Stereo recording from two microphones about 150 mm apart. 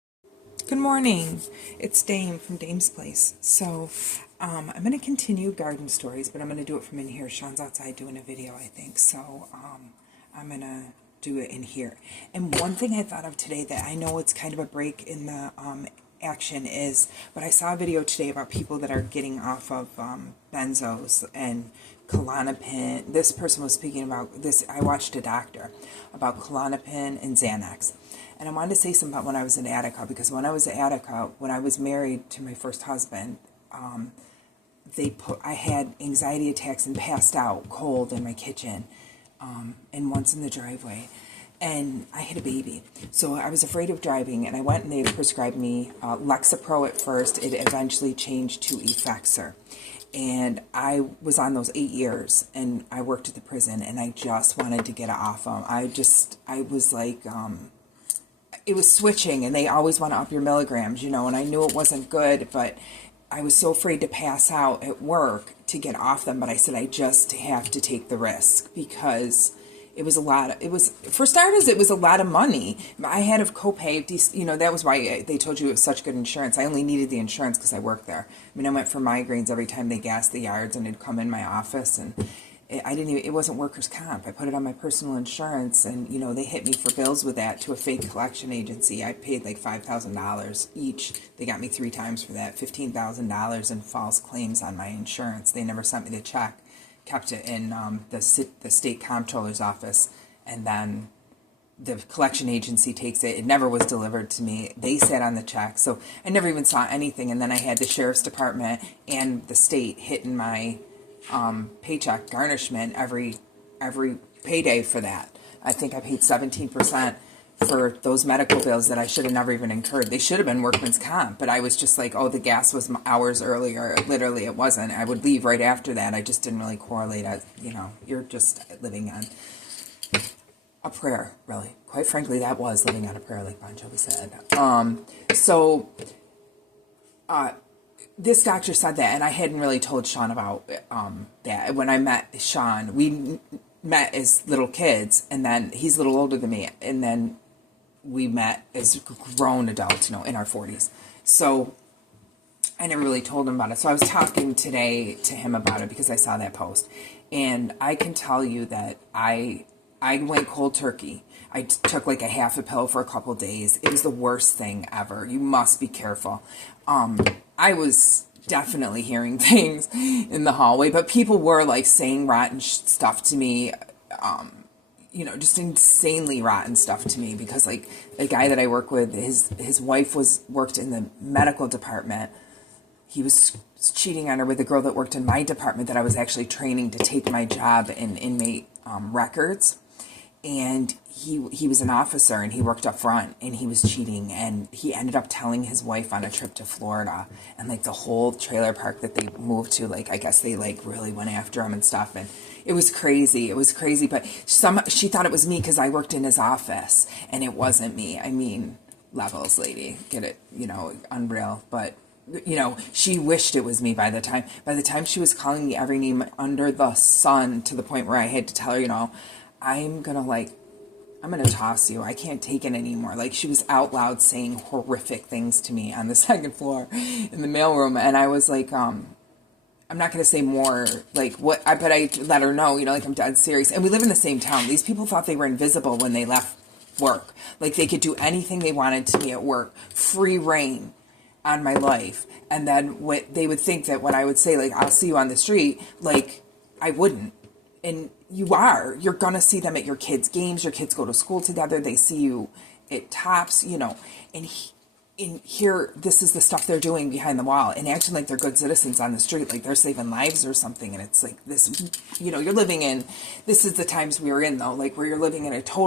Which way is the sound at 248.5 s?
40° left (ahead or behind).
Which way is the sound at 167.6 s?
40° left (ahead or behind).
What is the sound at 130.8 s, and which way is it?
Speech, 45° left (ahead or behind).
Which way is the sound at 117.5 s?
45° left (ahead or behind).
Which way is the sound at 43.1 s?
45° left (ahead or behind).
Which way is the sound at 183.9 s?
30° left (ahead or behind).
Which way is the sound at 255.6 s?
35° left (ahead or behind).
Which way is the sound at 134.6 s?
30° left (ahead or behind).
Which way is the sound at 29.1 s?
40° left (ahead or behind).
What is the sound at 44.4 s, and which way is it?
A woman's voice, 45° left (ahead or behind).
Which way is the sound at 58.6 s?
40° left (ahead or behind).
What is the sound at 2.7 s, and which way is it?
Speech, 50° left (ahead or behind).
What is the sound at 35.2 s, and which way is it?
A woman's voice, 40° left (ahead or behind).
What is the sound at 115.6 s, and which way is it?
A woman's voice, 30° left (ahead or behind).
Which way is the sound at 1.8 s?
70° left (ahead or behind).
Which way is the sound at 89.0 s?
45° left (ahead or behind).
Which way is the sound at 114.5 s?
50° left (ahead or behind).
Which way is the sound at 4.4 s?
60° left (ahead or behind).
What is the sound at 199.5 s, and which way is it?
Speech, 30° left (ahead or behind).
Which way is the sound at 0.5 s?
40° left (ahead or behind).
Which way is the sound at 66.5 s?
45° left (ahead or behind).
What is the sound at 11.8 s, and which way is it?
A woman's voice, 60° left (ahead or behind).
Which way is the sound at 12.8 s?
40° left (ahead or behind).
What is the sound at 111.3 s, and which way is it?
Speech, 40° left (ahead or behind).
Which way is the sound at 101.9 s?
45° left (ahead or behind).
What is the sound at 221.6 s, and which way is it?
A man's voice, 35° left (ahead or behind).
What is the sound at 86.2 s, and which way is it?
A woman's voice, 45° left (ahead or behind).